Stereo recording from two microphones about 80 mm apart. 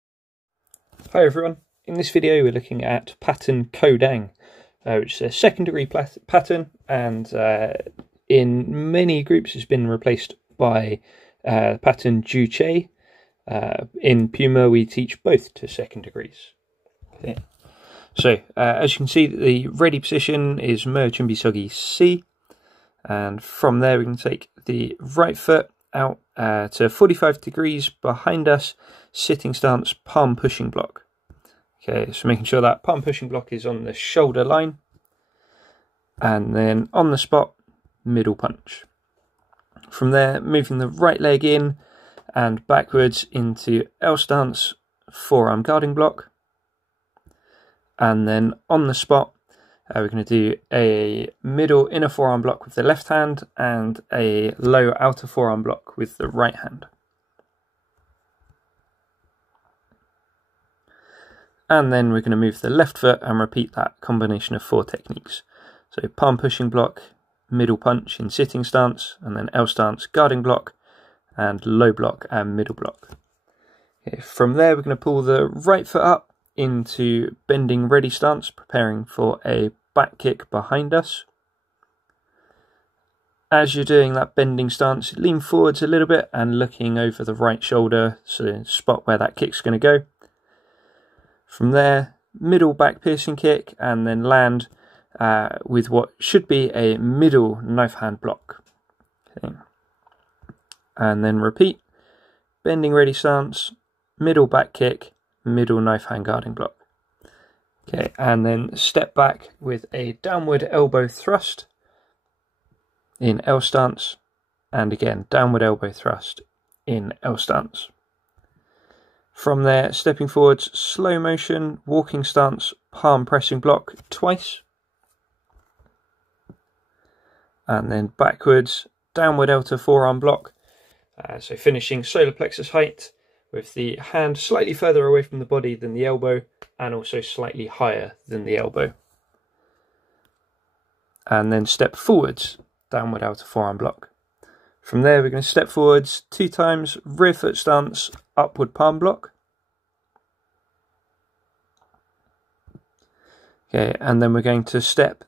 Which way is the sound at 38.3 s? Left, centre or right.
Left.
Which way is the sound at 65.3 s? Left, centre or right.
Centre.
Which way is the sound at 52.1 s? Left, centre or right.
Centre.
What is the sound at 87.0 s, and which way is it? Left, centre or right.
Speech, centre.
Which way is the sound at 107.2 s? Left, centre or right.
Centre.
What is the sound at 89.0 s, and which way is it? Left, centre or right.
Speech, centre.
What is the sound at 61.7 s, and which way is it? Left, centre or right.
Speech, centre.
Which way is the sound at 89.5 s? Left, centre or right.
Centre.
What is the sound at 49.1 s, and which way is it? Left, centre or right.
Speech, centre.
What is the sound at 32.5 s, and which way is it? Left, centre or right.
Speech, centre.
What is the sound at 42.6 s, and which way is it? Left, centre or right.
Speech, left.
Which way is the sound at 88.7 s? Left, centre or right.
Centre.